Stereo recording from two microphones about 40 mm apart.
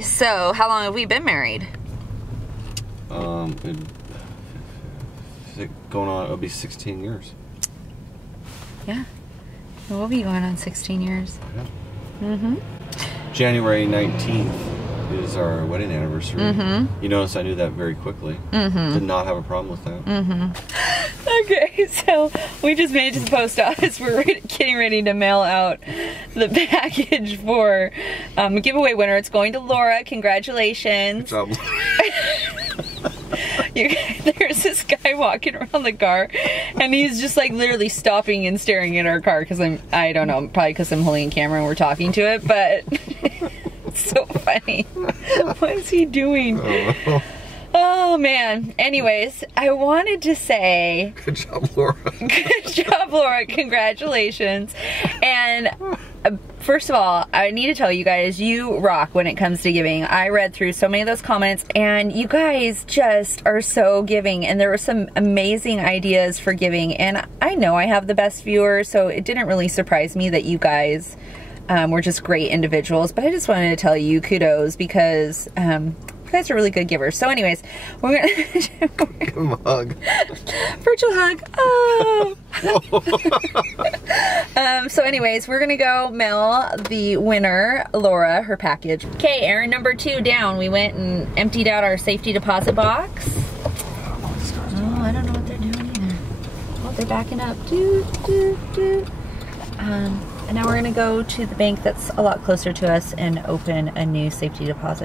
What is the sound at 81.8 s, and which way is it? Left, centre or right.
Speech, right.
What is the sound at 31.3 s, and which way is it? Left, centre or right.
Speech, centre.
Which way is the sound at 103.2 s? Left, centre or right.
Centre.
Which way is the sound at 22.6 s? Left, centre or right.
Centre.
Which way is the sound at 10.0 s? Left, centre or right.
Right.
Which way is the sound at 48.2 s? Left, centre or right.
Centre.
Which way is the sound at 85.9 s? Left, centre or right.
Left.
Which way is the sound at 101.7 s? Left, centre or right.
Centre.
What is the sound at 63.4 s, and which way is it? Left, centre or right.
A woman's voice, centre.